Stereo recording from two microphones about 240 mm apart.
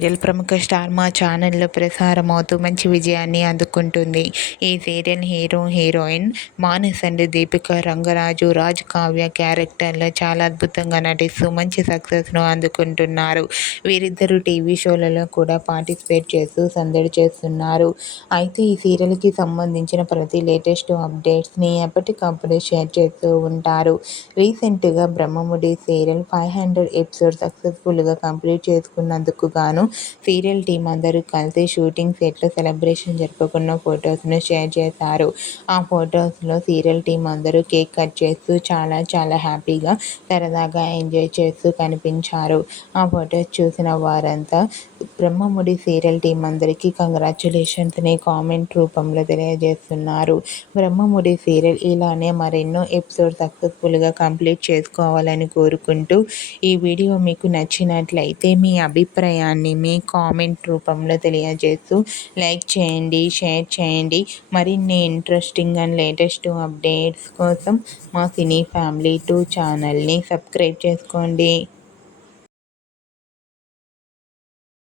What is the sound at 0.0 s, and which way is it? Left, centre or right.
A woman's voice, left.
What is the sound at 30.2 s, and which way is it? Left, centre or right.
A woman's voice, left.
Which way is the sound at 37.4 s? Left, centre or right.
Left.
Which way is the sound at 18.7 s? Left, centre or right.
Centre.